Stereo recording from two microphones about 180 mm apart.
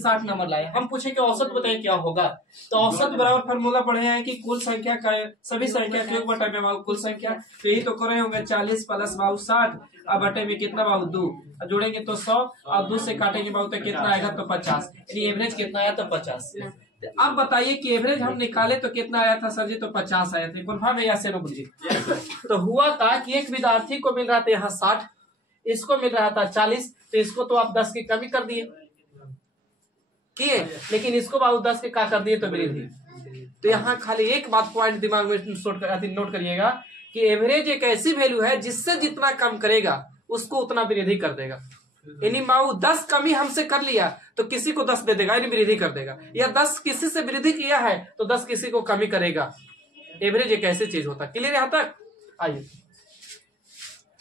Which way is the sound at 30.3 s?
15° right (ahead or behind).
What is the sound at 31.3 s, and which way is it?
Speech, centre (ahead or behind).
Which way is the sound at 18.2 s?
20° left (ahead or behind).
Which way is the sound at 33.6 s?
15° right (ahead or behind).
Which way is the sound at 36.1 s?
10° right (ahead or behind).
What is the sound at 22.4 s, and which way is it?
Speech, 10° right (ahead or behind).